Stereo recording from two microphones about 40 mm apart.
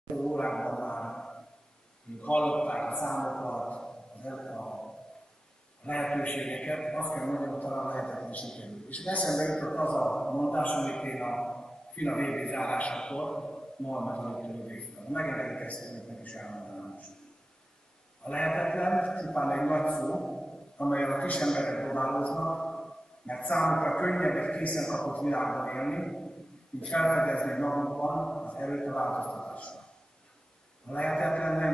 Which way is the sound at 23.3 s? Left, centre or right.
Left.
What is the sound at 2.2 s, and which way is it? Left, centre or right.
A man's voice, left.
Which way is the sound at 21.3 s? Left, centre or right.
Left.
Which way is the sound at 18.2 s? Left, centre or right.
Left.